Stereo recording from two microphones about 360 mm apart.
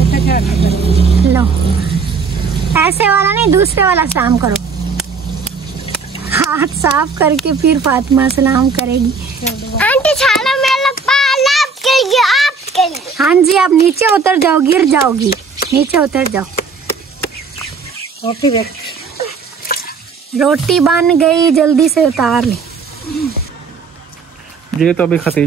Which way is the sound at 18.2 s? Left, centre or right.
Centre.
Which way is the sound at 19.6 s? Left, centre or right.
Left.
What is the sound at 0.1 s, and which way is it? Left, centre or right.
Vehicle, left.